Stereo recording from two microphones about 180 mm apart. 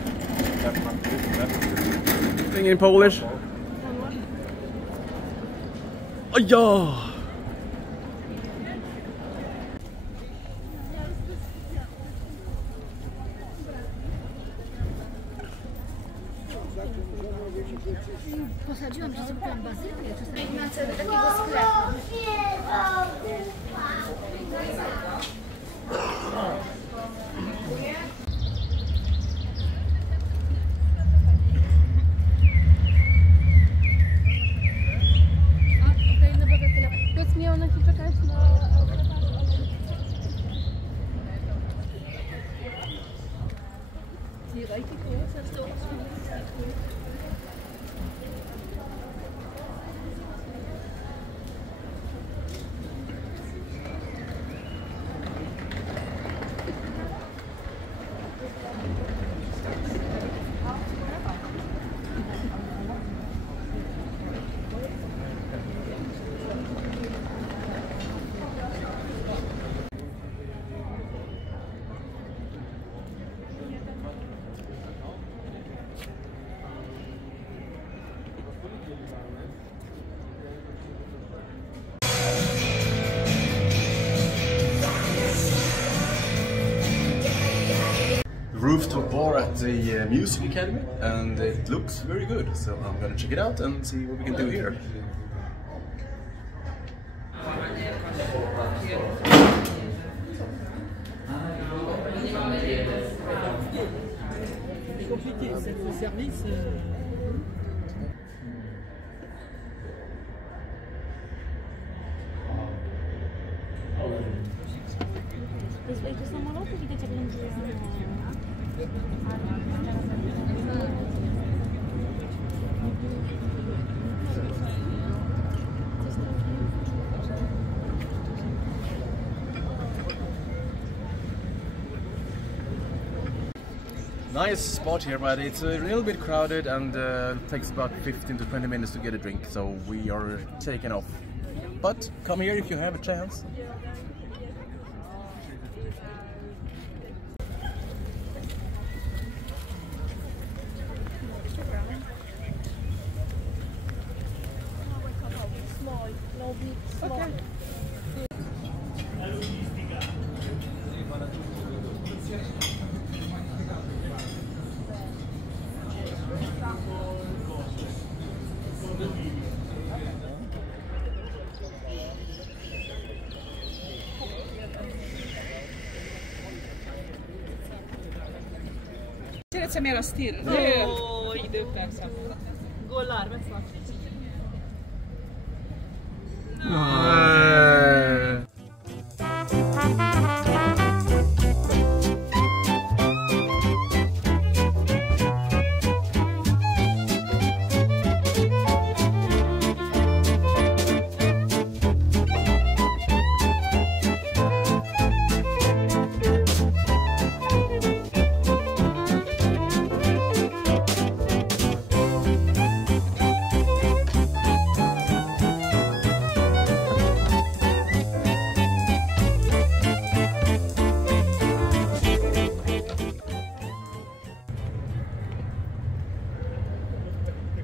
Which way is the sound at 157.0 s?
60° right (ahead or behind).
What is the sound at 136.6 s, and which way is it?
Speech, 5° left (ahead or behind).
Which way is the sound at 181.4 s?
45° left (ahead or behind).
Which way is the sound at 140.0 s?
20° left (ahead or behind).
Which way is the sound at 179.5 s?
80° left.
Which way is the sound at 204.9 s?
Centre (ahead or behind).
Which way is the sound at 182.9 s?
25° left (ahead or behind).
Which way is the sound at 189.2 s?
Centre (ahead or behind).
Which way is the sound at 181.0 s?
30° left (ahead or behind).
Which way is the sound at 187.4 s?
20° right (ahead or behind).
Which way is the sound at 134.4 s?
Centre (ahead or behind).